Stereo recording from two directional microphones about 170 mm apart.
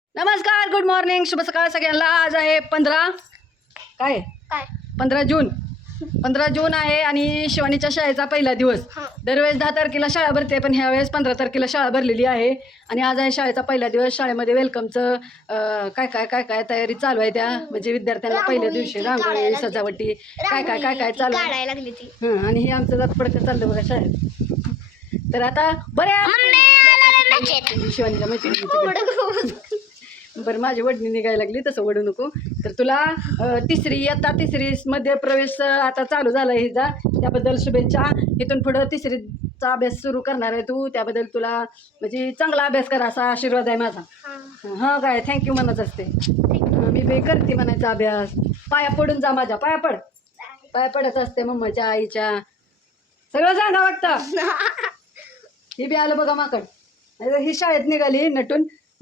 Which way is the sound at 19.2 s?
15° right (ahead or behind).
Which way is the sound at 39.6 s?
15° left (ahead or behind).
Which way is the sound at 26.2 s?
65° left (ahead or behind).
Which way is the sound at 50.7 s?
30° left (ahead or behind).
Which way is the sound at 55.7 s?
30° left (ahead or behind).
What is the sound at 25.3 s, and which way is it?
Speech, 10° left (ahead or behind).